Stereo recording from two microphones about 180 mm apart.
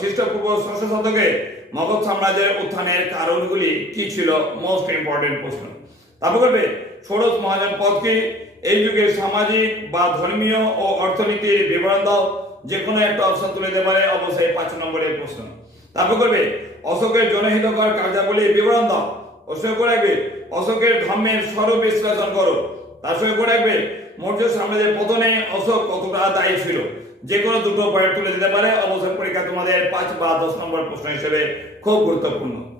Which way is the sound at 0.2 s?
20° right (ahead or behind).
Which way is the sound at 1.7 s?
20° right (ahead or behind).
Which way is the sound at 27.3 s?
15° right (ahead or behind).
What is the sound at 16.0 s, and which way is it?
A man's voice, 20° right (ahead or behind).